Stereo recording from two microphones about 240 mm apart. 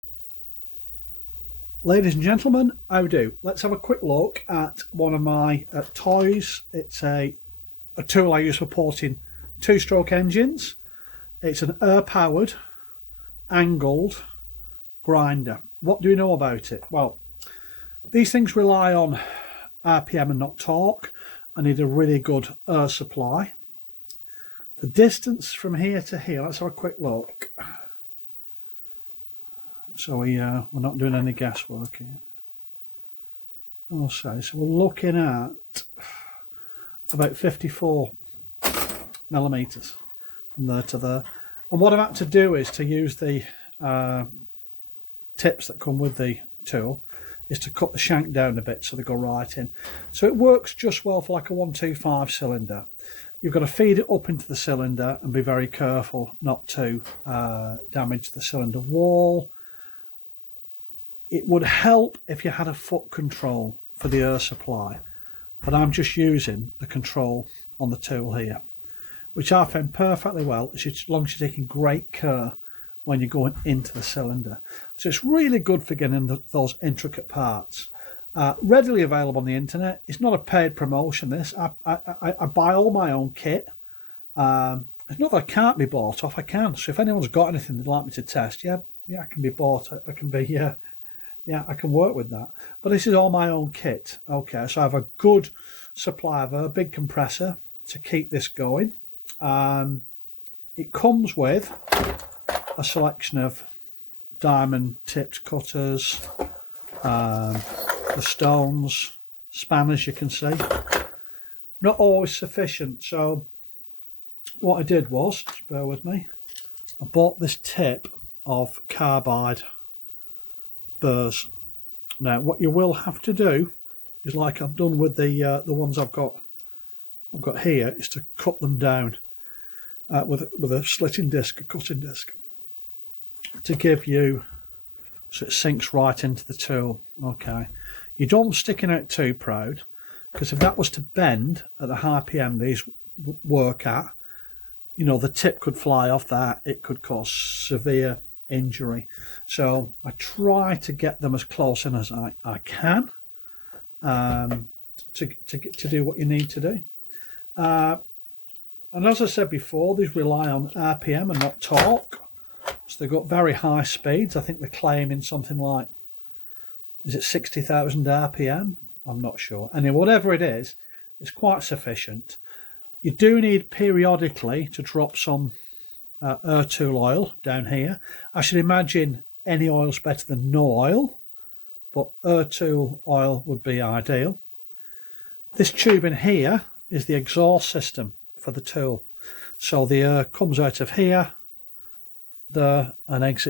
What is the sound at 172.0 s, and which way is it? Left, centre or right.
Speech, left.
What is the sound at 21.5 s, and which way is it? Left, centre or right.
Speech, left.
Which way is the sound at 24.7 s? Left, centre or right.
Left.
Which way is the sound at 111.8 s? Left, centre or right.
Left.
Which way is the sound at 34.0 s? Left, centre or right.
Left.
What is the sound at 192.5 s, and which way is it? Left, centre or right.
Speech, left.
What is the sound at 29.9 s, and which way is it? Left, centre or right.
Speech, left.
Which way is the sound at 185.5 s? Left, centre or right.
Left.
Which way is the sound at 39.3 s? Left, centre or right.
Left.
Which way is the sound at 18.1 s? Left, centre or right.
Left.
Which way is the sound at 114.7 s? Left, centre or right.
Left.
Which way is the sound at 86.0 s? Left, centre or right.
Left.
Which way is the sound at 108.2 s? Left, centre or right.
Left.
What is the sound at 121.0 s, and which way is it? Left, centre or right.
Speech, left.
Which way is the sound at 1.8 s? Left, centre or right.
Left.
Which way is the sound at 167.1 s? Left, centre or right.
Left.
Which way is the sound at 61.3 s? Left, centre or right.
Left.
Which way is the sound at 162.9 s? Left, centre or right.
Left.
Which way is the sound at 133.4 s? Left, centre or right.
Left.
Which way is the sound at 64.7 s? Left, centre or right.
Left.